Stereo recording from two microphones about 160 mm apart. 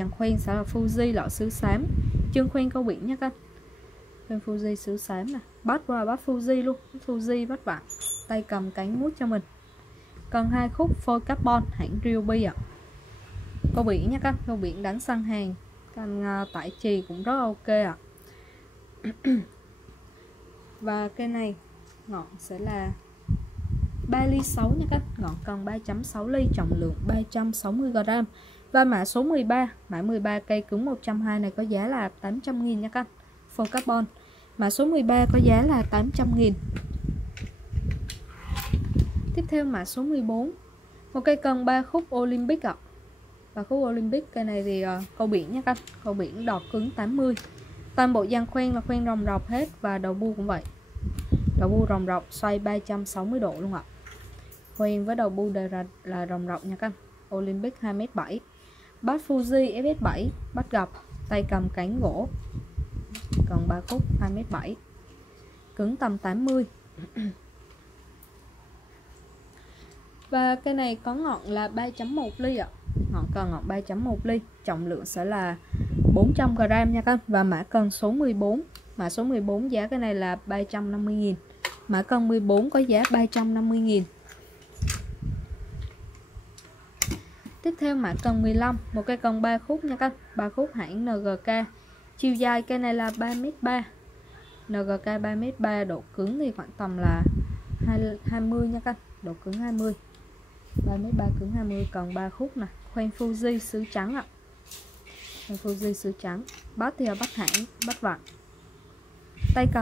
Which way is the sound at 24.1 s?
55° left (ahead or behind).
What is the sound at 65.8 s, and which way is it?
Speech, 5° right (ahead or behind).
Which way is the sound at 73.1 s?
5° right (ahead or behind).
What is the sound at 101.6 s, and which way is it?
Speech, 5° left (ahead or behind).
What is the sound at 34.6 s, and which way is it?
A woman's voice, 35° right (ahead or behind).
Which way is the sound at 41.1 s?
Centre (ahead or behind).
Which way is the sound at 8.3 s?
15° right (ahead or behind).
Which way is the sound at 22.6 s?
50° left (ahead or behind).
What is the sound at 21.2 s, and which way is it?
Speech, 50° left (ahead or behind).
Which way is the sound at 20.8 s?
30° left (ahead or behind).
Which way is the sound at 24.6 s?
35° left (ahead or behind).